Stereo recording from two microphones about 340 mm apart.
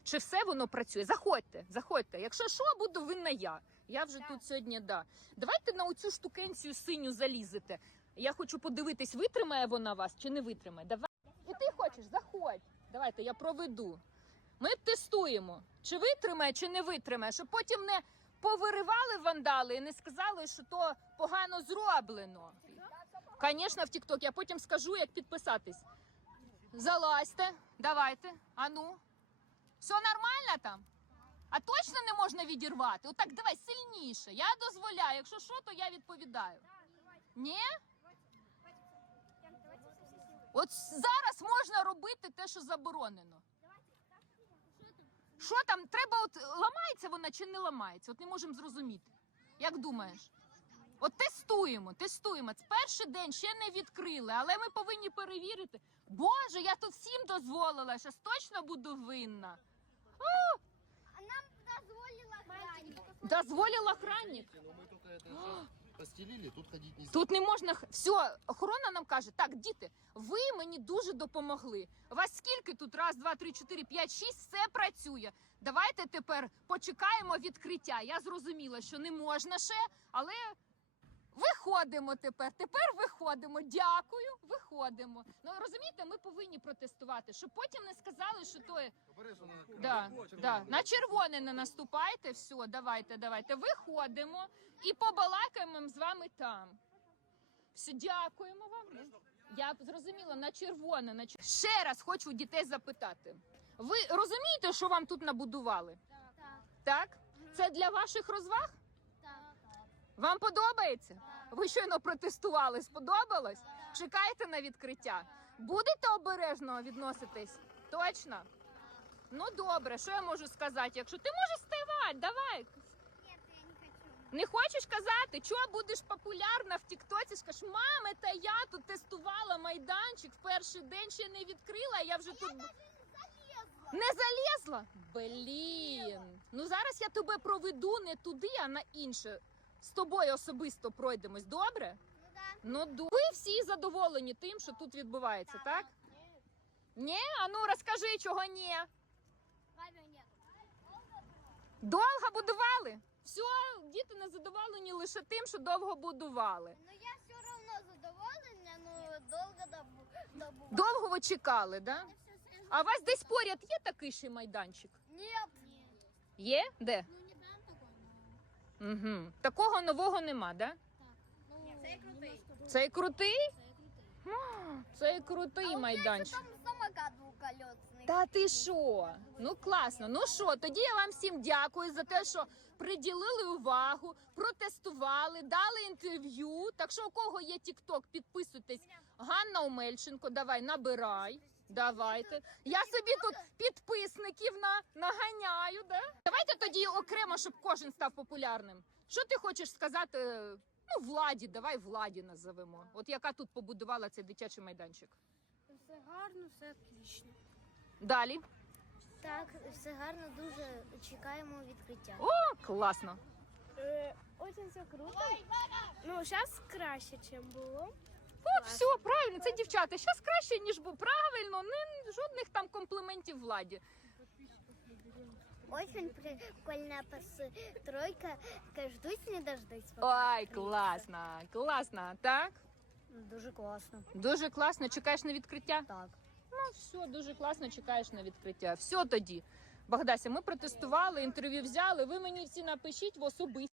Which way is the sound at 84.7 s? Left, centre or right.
Right.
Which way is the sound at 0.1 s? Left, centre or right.
Centre.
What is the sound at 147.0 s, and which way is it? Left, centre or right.
Speech, centre.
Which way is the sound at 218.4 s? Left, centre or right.
Centre.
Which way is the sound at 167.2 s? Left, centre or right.
Left.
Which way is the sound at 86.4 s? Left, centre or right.
Centre.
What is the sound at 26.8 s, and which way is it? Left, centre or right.
Speech, centre.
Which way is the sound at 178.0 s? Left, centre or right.
Centre.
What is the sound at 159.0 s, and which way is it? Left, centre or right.
Speech, centre.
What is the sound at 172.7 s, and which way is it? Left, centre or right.
Speech, centre.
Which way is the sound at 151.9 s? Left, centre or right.
Centre.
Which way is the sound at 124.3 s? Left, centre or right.
Centre.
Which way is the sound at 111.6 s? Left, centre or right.
Centre.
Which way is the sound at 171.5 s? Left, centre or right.
Left.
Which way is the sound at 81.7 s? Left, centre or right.
Centre.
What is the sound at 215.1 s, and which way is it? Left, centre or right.
A child's voice, centre.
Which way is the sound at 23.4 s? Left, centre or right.
Centre.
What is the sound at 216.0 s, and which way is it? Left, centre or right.
A woman's voice, centre.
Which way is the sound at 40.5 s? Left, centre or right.
Centre.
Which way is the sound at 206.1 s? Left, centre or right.
Centre.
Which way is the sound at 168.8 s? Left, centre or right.
Centre.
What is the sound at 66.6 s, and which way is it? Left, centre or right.
Speech, right.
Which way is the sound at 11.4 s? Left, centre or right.
Centre.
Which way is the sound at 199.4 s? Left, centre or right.
Centre.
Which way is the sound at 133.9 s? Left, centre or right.
Centre.